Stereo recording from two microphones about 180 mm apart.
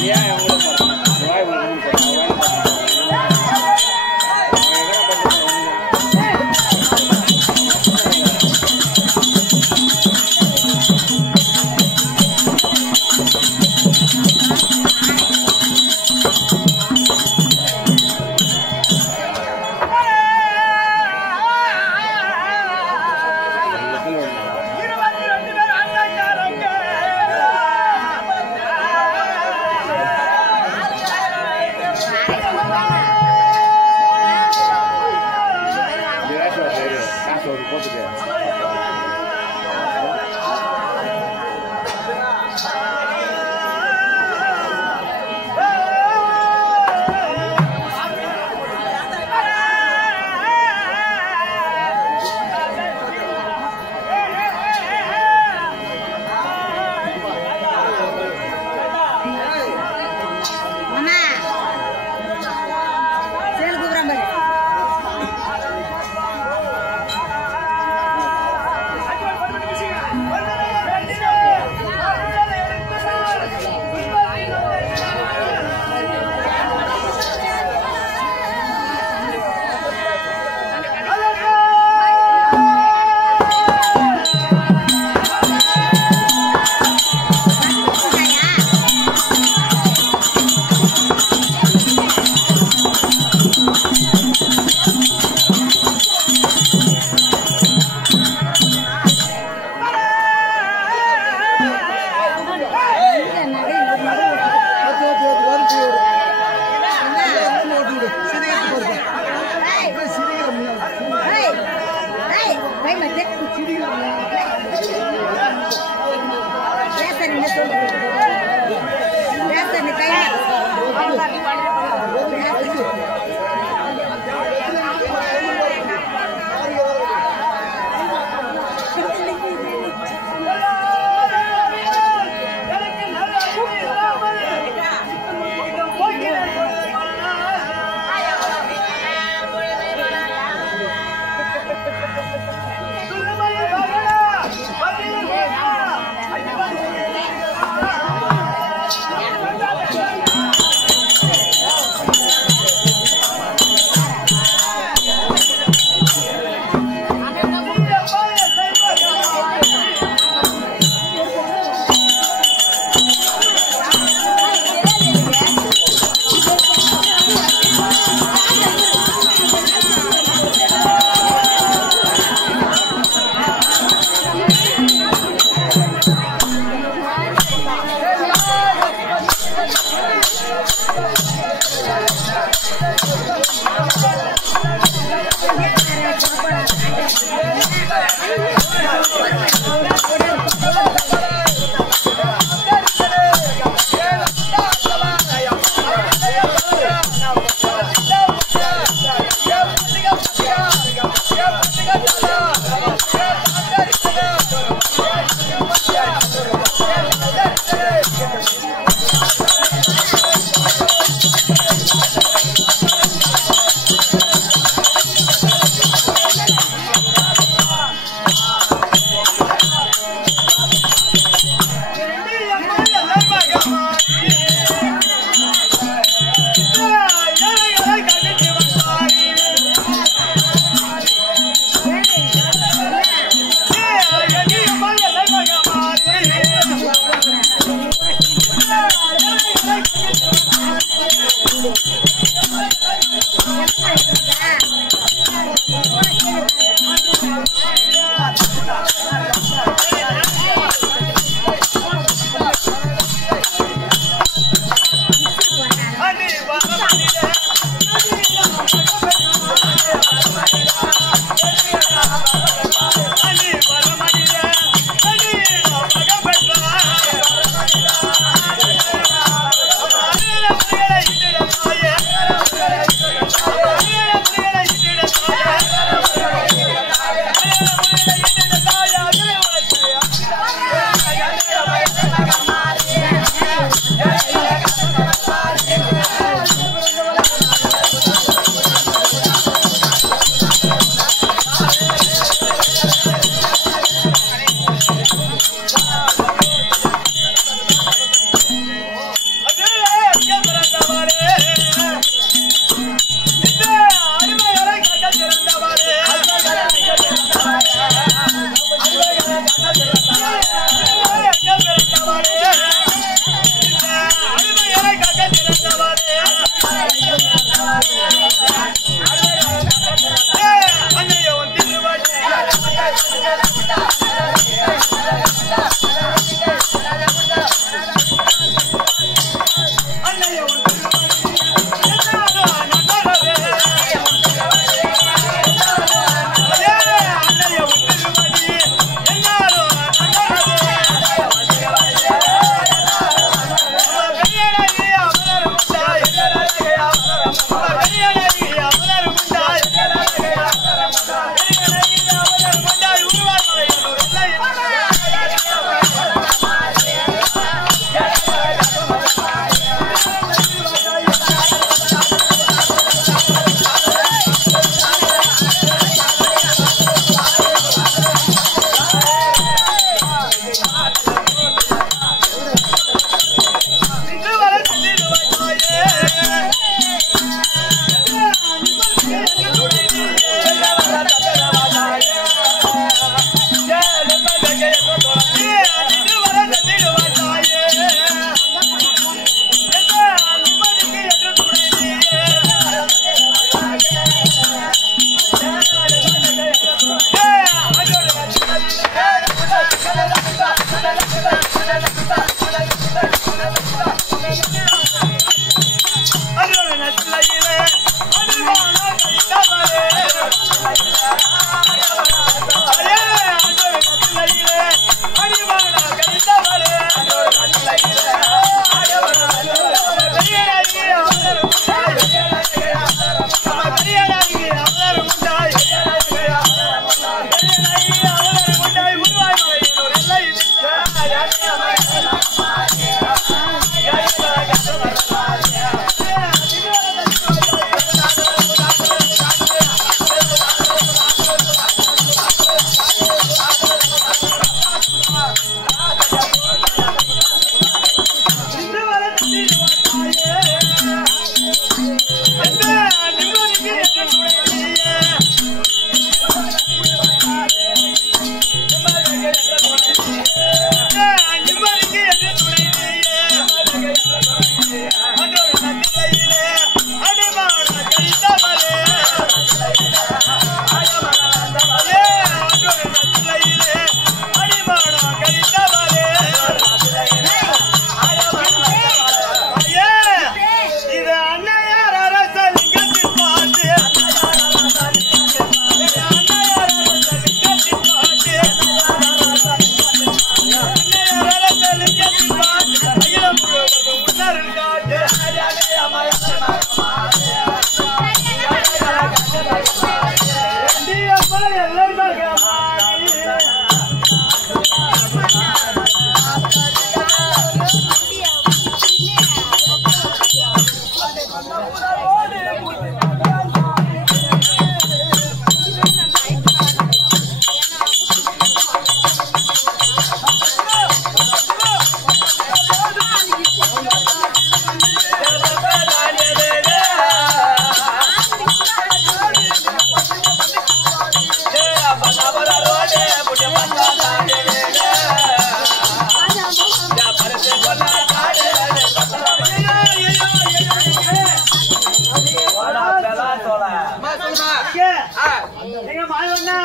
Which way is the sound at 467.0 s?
5° left (ahead or behind).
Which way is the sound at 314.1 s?
Centre (ahead or behind).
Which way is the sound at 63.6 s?
60° left (ahead or behind).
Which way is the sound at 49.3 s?
Centre (ahead or behind).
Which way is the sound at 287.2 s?
Centre (ahead or behind).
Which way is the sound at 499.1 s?
Centre (ahead or behind).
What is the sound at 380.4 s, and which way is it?
Music, centre (ahead or behind).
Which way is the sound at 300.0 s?
5° left (ahead or behind).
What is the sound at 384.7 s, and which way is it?
Music, centre (ahead or behind).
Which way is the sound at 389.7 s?
Centre (ahead or behind).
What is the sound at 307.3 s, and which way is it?
Music, centre (ahead or behind).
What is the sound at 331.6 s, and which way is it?
Music, centre (ahead or behind).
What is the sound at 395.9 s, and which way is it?
Music, centre (ahead or behind).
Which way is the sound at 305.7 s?
Centre (ahead or behind).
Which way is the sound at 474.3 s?
Centre (ahead or behind).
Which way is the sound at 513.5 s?
Centre (ahead or behind).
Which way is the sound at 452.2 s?
Centre (ahead or behind).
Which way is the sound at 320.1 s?
Centre (ahead or behind).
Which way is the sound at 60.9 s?
60° left (ahead or behind).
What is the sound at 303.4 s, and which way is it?
Music, centre (ahead or behind).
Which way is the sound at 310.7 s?
Centre (ahead or behind).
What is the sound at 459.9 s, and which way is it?
Music, centre (ahead or behind).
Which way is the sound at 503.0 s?
5° left (ahead or behind).